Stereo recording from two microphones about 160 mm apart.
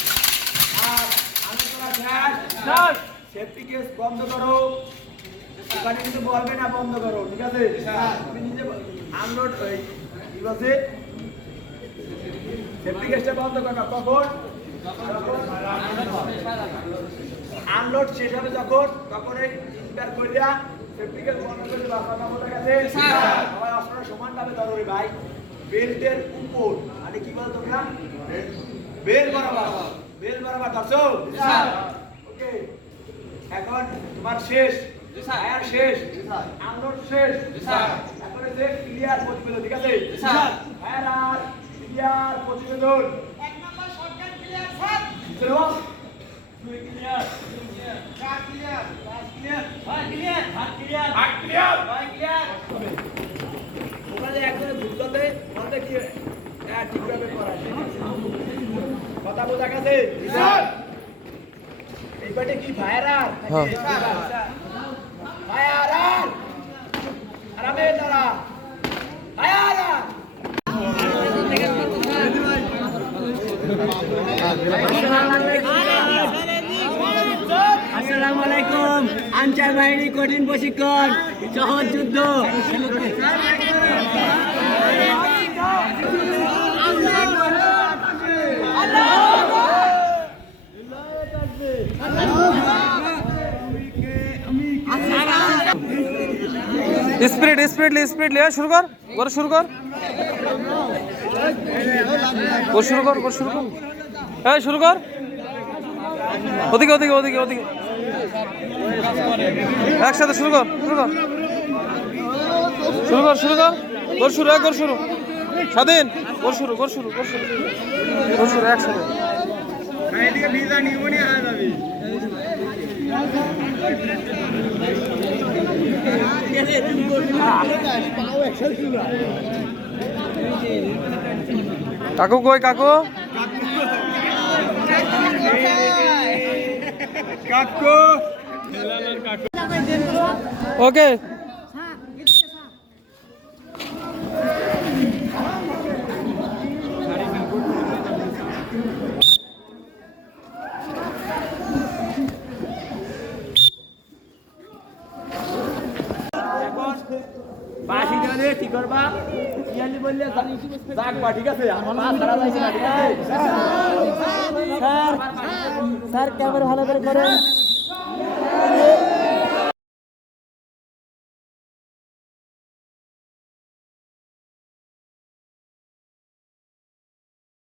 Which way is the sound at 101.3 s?
60° right (ahead or behind).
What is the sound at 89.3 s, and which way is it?
Chatter, 10° right (ahead or behind).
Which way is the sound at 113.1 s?
5° right (ahead or behind).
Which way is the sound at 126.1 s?
90° right.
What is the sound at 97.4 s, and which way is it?
A man's voice, 15° right (ahead or behind).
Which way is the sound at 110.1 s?
5° right (ahead or behind).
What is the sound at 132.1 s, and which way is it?
Speech, 10° right (ahead or behind).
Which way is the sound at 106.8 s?
15° right (ahead or behind).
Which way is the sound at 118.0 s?
90° right.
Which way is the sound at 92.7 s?
35° left (ahead or behind).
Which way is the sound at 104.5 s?
20° right (ahead or behind).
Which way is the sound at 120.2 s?
90° right.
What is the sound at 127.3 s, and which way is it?
Speech, 20° left (ahead or behind).